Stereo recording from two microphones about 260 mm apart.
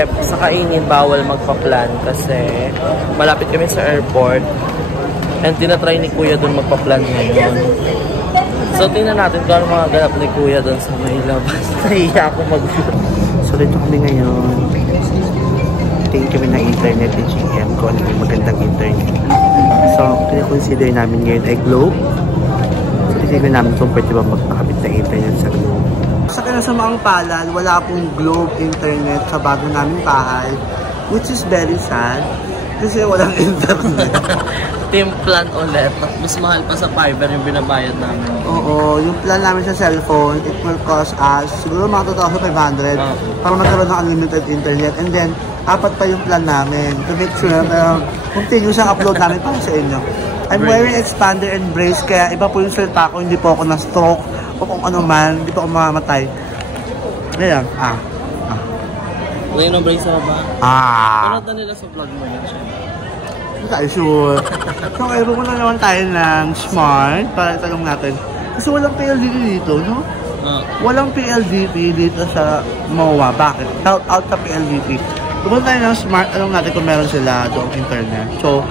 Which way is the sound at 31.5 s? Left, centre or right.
Centre.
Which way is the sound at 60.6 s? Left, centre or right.
Centre.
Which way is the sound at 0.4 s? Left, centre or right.
Centre.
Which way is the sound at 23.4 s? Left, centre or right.
Centre.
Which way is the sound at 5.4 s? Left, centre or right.
Centre.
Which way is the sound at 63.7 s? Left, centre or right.
Centre.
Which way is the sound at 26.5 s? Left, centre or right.
Centre.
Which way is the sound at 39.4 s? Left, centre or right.
Centre.